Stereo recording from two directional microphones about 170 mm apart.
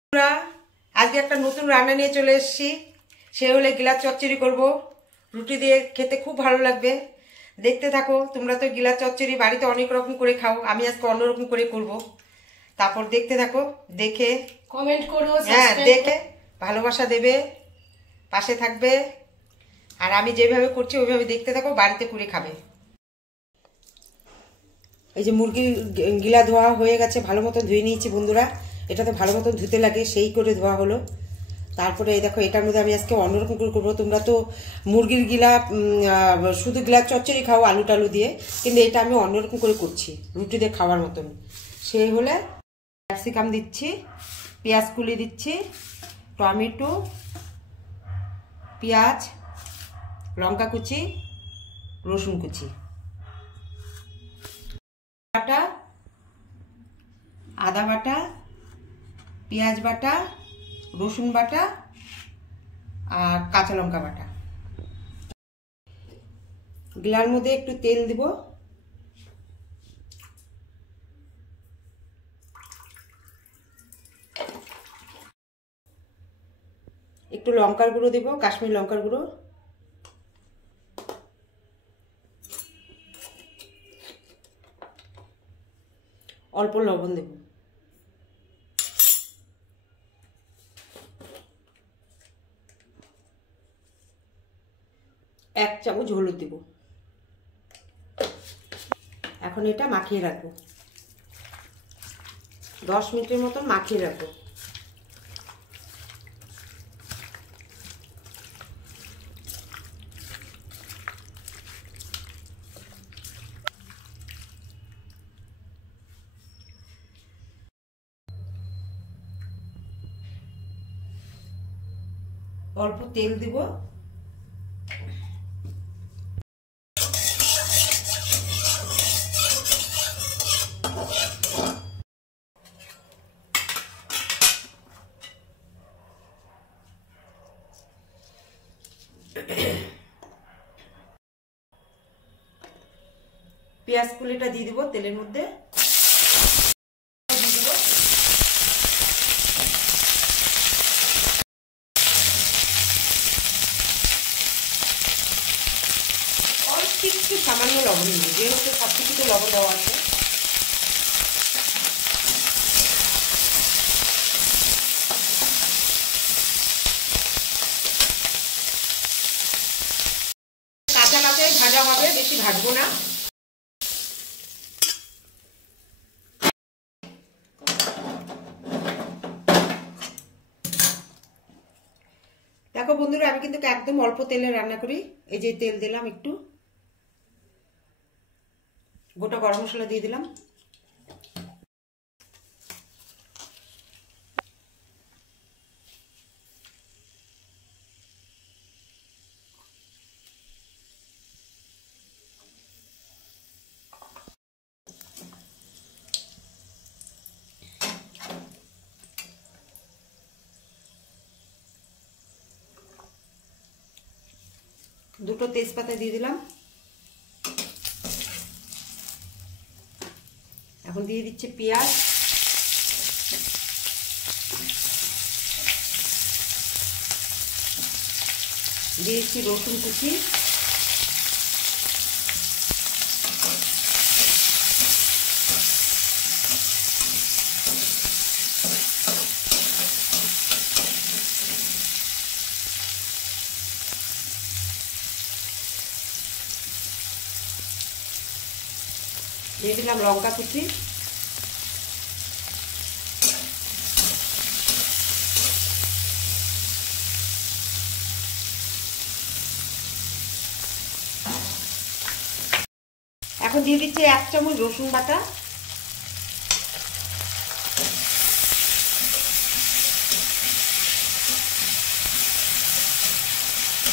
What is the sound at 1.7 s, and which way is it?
A woman's voice, 10° left (ahead or behind).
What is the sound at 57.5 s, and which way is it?
Speech, 60° left (ahead or behind).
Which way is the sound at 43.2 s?
55° left (ahead or behind).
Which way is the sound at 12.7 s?
15° left (ahead or behind).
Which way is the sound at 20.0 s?
20° left (ahead or behind).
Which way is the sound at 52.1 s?
55° left (ahead or behind).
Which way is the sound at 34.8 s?
50° left (ahead or behind).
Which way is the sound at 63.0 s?
60° left (ahead or behind).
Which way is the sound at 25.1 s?
50° left (ahead or behind).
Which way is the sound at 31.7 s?
50° left (ahead or behind).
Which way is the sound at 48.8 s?
65° left (ahead or behind).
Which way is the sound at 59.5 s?
60° left (ahead or behind).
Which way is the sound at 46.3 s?
60° left (ahead or behind).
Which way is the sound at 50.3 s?
65° left (ahead or behind).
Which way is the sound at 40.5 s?
55° left (ahead or behind).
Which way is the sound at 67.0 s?
60° left (ahead or behind).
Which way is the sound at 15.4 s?
15° left (ahead or behind).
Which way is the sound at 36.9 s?
50° left (ahead or behind).